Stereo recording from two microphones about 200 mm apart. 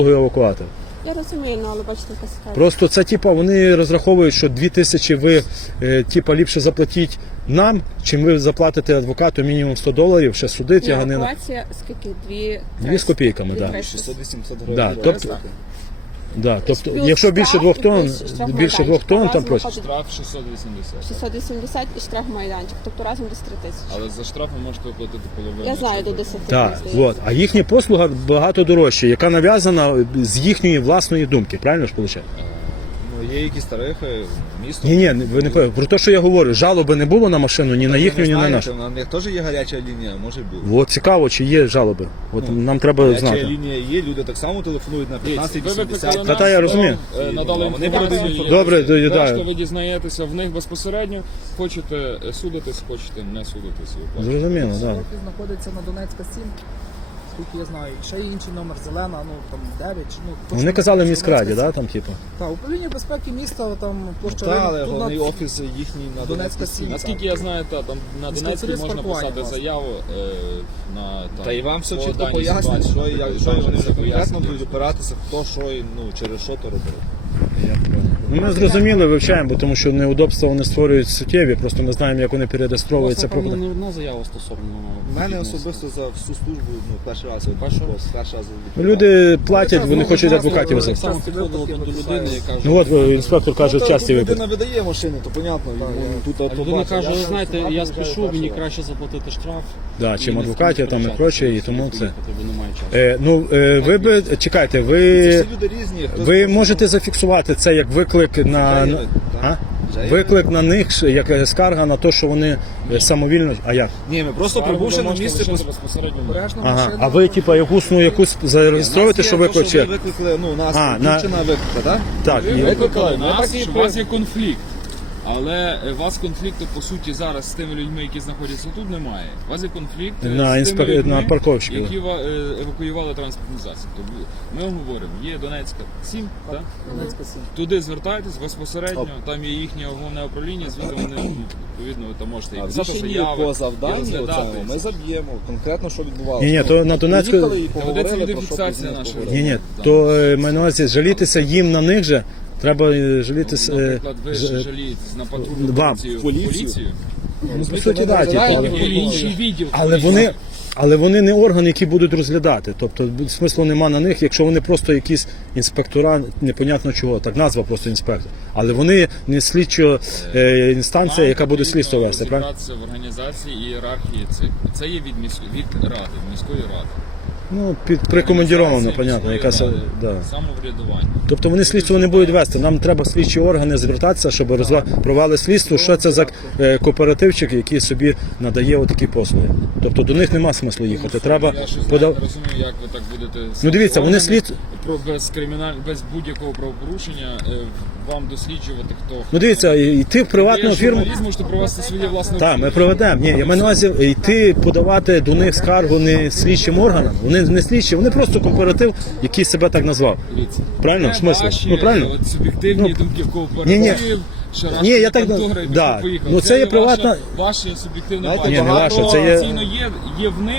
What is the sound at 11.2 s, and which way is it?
Speech, 25° left (ahead or behind).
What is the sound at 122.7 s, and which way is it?
Speech, 30° left (ahead or behind).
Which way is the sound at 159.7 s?
60° left (ahead or behind).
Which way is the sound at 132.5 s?
30° left (ahead or behind).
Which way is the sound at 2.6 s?
55° left (ahead or behind).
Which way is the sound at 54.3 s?
60° left (ahead or behind).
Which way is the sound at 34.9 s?
60° left (ahead or behind).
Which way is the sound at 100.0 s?
60° left (ahead or behind).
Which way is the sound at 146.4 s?
55° left (ahead or behind).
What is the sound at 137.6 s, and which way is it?
Speech, 30° left (ahead or behind).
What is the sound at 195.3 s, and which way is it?
Speech, 90° left.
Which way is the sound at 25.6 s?
20° left (ahead or behind).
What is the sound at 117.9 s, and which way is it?
Speech, 60° left (ahead or behind).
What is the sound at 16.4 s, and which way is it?
Speech, 55° left (ahead or behind).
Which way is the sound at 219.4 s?
30° left (ahead or behind).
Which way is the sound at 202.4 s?
55° left (ahead or behind).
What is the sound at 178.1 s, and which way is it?
Speech, 60° left (ahead or behind).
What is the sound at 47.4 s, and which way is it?
Speech, 40° left (ahead or behind).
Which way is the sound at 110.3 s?
60° left (ahead or behind).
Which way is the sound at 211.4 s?
30° left (ahead or behind).